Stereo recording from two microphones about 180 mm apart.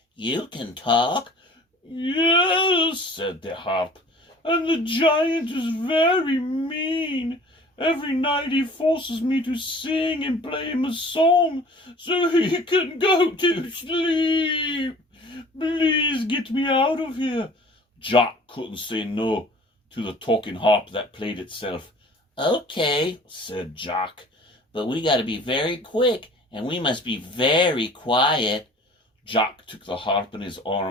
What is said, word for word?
You can talk? Yes, said the harp, and the giant is very mean. Every night he forces me to sing and play him a song so he can go to sleep. Please get me out of here. Jack couldn't say no to the talking harp that played itself. Okay, said Jack, but we got to be very quick and we must be very quiet. Jack took the harp in his arms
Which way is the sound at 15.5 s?
25° left (ahead or behind).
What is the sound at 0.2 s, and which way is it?
Speech, 25° left (ahead or behind).